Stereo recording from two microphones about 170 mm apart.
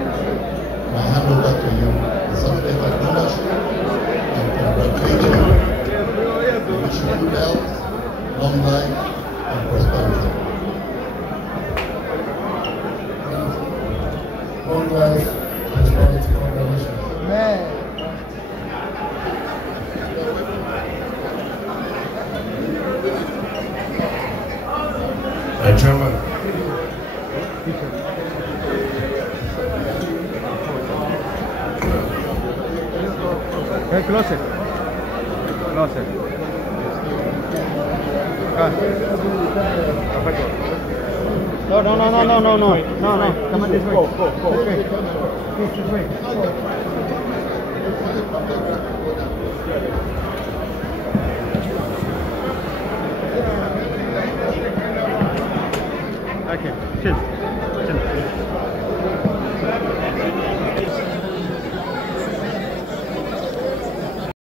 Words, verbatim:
I hand over to you the certificate of acknowledgement and congratulate you. I wish you good health, long life, and prosperity. Long life, prosperity, congratulations. Amen. My chairman. Hey, closer. Closer. No, no, no, no, no, no, no, no, no. Come on this way. Go, go, go. This way. This way. Okay, chill. Chill.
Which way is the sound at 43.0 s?
20° left (ahead or behind).